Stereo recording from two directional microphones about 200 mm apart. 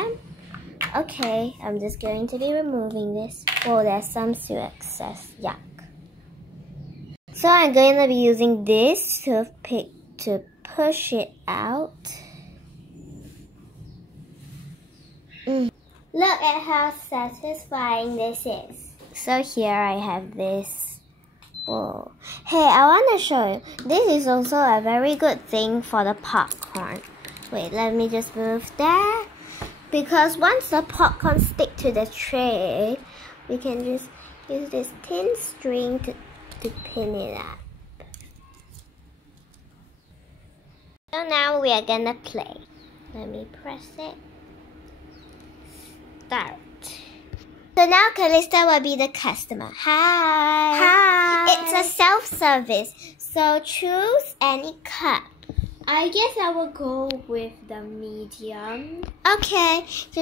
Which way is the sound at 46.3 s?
Centre (ahead or behind).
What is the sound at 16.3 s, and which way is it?
A child's voice, 10° left (ahead or behind).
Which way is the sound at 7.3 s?
15° right (ahead or behind).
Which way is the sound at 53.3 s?
20° left (ahead or behind).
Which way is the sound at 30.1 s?
Centre (ahead or behind).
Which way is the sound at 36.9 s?
15° right (ahead or behind).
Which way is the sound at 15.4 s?
25° right (ahead or behind).